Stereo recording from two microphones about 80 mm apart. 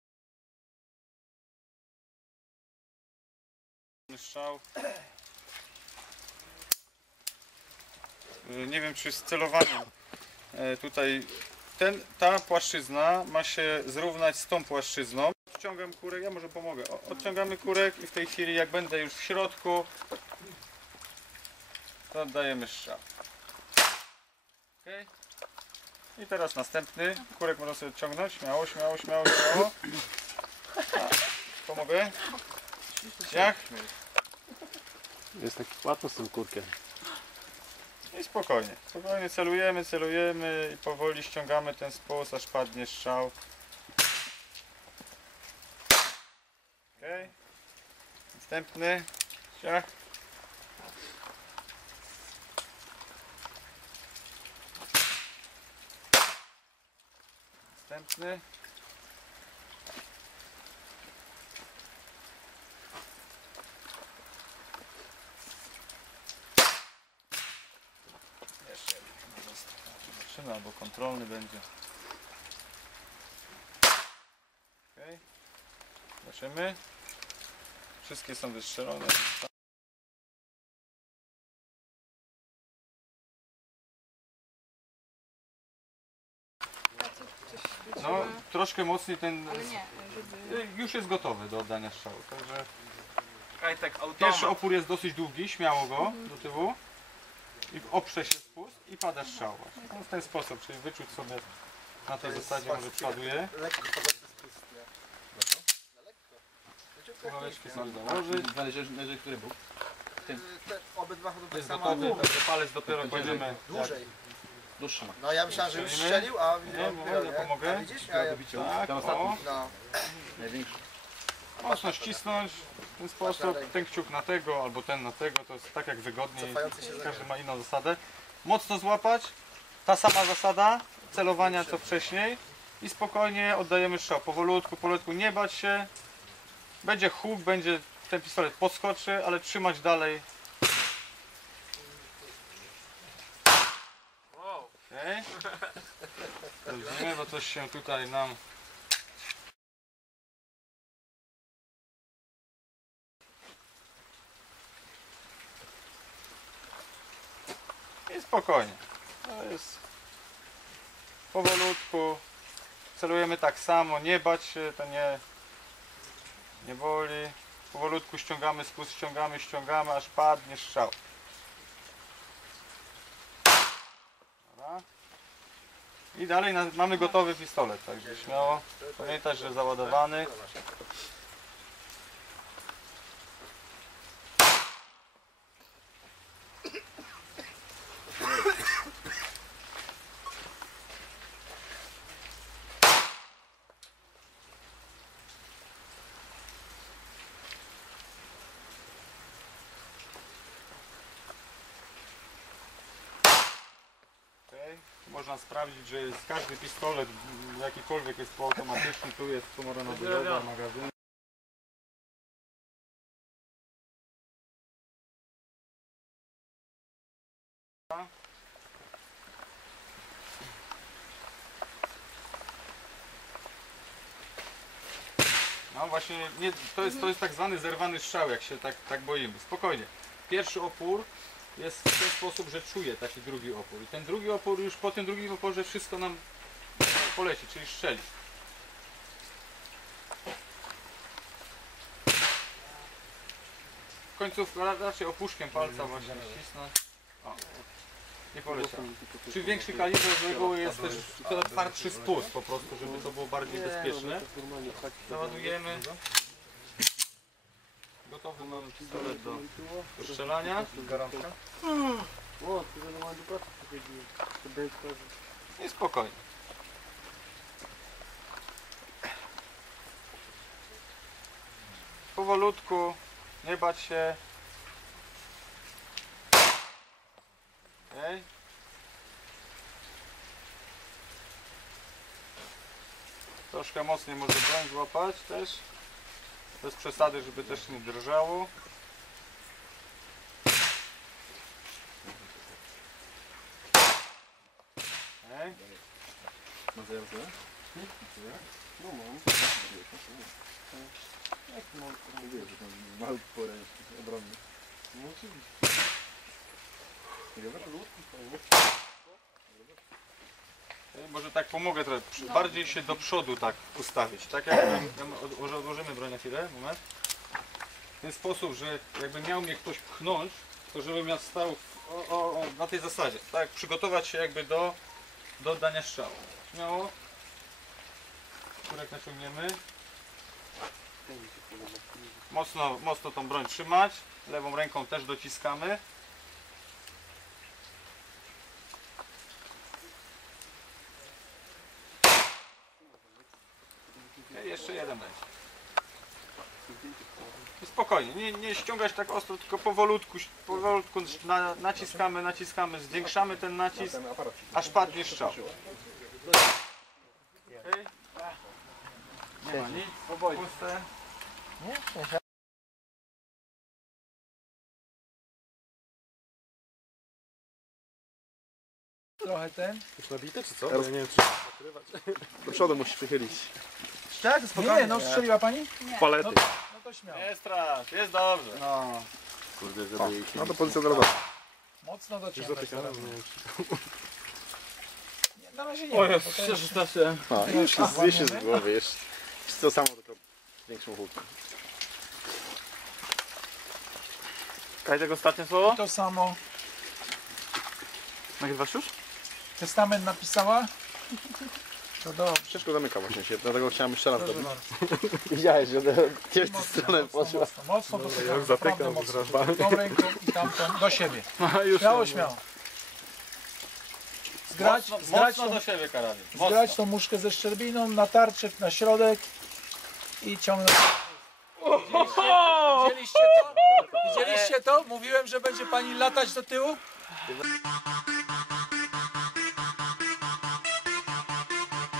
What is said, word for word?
Strzał. Nie wiem, czy z celowaniem. Tutaj ten, ta płaszczyzna ma się zrównać z tą płaszczyzną. Odciągam kurek, ja może pomogę. Odciągamy kurek i w tej chwili, jak będę już w środku, to oddajemy strzał. Okay. I teraz następny. Kurek można sobie odciągnąć. Śmiało, śmiało, śmiało, śmiało. Pomogę? Jak? Jest taki łatwo z tym kurkiem. I spokojnie. Spokojnie celujemy, celujemy i powoli ściągamy ten spust, aż padnie strzał. Okay. Następny. Ciach. Następny. Jeszcze jeden. Albo kontrolny będzie. Okay. Zobaczymy. Wszystkie są wystrzelone. No, troszkę mocniej ten... Ale nie, żeby... Już jest gotowy do oddania strzału, także... Tak, pierwszy opór jest dosyć długi, śmiało go mhm. do tyłu. I oprze się spust i pada strzał. No, w ten sposób, czyli wyczuć sobie na tej zasadzie, może przoduje. Słuchaweczki są założyć. Znaleźć który był? Obydwa chodzą tak samo. Palec dopiero będziemy dłużej. Dłuższy. No ja myślałem, że już strzelił, a nie, nie, nie, pomogę. A widzisz? A ja... Tak, ten ostatni. No. Największy. Mocno ścisnąć w ten sposób, ten kciuk na tego albo ten na tego, to jest tak jak wygodniej, każdy ma inną zasadę. Mocno złapać, ta sama zasada celowania co wcześniej i spokojnie oddajemy strzał, powolutku, powolutku, nie bać się, będzie huk, będzie ten pistolet podskoczy, ale trzymać dalej. Okay. Widzimy, bo coś się tutaj nam... I spokojnie. To jest powolutku. Celujemy tak samo, nie bać się, to nie, nie boli. Powolutku ściągamy spust, ściągamy, ściągamy, aż padnie strzał. Dobra. I dalej na, mamy gotowy pistolet, także śmiało. Pamiętaj, że załadowany. Można sprawdzić, że jest każdy pistolet, jakikolwiek jest półautomatyczny, tu jest komora nabojowa, magazyn. No właśnie, nie, to, jest, to jest tak zwany zerwany strzał, jak się tak, tak boimy. Spokojnie. Pierwszy opór jest w ten sposób, że czuję taki drugi opór. I ten drugi opór, już po tym drugim oporze wszystko nam poleci, czyli strzeli. Końcówkę raczej opuszkiem palca właśnie ścisnąć. O, nie poleciał. Czym większy kaliber z reguły jest też twardszy spust po prostu, żeby to było bardziej bezpieczne. Załadujemy. Gotowy mamy pistolet do, do strzelania. Garantka. I spokojnie. Powolutku, nie bać się. Okay. Troszkę mocniej może broń złapać też. Bez przesady, żeby też nie drżało. Okay. Masz jarkę? No mam. Jak mam? Mówię, że tam mały poręczny, obronny. No oczywiście. Może tak pomogę trochę, bardziej się do przodu tak ustawić, tak jakby, może odłożymy broń na chwilę, moment. W ten sposób, że jakby miał mnie ktoś pchnąć, to żebym ja stał o, o, o, na tej zasadzie, tak, przygotować się jakby do, do oddania strzału. Śmiało, kurek naciągniemy, mocno, mocno tą broń trzymać, lewą ręką też dociskamy. Jeszcze jeden będzie. I spokojnie, nie, nie ściągać tak ostro, tylko powolutku, powolutku na, naciskamy, naciskamy, zwiększamy ten nacisk, aż padnie strzał. Okay. Nie ma nic, puste. Trochę ten. Już nabite czy co? Ja nie wiem, czy nakrywać. Do przodu musisz przychylić. Tak? Nie, no strzeliła pani? Nie. Palety. No, no to śmiało. Nie strasz, jest dobrze. No. Kurde, żeby jej się... No to pozycja drogowa. Mocno dociągać. Na razie nie. O jest, szesnaście. A, już zwie się z głowy jeszcze. To samo, tylko większą chłopkę. Kajtek, ostatnie słowo? I to samo. Nagrywasz już? Testament napisała? To dobrze. Ciężko zamyka właśnie się, dlatego chciałem jeszcze raz zrobić. Widziałeś, że gdzieś w stronę poszła. Mocno, mocno, mocno, ja już zatykam, mocno. Tą ręką i tamtą do siebie. Śmiało, śmiało. Zgrać, mocno, zgrać, mocno tą, do siebie, karabin. Zgrać tą muszkę ze szczerbiną na tarczek, na środek i ciągnąć. Widzieliście, widzieliście to? Widzieliście to? Mówiłem, że będzie pani latać do tyłu.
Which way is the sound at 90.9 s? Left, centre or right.
Centre.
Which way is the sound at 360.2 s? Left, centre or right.
Right.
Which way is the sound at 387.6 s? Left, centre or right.
Left.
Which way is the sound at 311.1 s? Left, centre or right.
Centre.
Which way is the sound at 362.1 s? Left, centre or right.
Left.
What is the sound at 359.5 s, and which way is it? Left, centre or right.
Speech, left.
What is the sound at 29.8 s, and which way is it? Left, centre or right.
Speech, left.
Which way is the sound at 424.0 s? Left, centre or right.
Centre.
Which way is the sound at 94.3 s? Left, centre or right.
Centre.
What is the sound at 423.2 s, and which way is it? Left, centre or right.
Speech, centre.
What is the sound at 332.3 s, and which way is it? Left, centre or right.
Speech, centre.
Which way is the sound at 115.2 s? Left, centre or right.
Centre.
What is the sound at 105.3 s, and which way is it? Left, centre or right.
Cap gun, centre.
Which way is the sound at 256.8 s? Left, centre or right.
Centre.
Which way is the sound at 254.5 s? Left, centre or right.
Centre.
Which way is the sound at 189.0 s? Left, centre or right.
Centre.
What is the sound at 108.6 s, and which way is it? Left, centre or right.
Speech, centre.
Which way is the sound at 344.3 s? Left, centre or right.
Centre.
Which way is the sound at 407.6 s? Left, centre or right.
Centre.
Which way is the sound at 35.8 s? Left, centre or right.
Left.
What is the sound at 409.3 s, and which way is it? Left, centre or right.
Speech, left.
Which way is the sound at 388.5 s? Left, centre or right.
Left.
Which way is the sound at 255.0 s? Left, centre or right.
Centre.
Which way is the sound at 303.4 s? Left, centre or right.
Centre.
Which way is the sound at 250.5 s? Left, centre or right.
Centre.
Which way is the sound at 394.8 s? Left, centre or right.
Centre.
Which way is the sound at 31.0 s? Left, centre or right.
Centre.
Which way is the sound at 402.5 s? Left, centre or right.
Left.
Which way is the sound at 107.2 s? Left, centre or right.
Centre.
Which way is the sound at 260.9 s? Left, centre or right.
Centre.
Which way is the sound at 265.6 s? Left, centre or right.
Centre.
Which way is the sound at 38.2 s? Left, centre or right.
Centre.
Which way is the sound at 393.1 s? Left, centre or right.
Centre.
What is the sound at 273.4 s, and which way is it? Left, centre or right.
Speech, centre.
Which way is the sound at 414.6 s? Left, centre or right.
Centre.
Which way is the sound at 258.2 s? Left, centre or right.
Centre.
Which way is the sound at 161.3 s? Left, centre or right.
Centre.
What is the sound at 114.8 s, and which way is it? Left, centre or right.
Speech, centre.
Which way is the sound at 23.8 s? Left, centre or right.
Centre.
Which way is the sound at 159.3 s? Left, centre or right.
Centre.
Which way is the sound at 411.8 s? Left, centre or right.
Centre.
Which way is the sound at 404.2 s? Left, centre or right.
Left.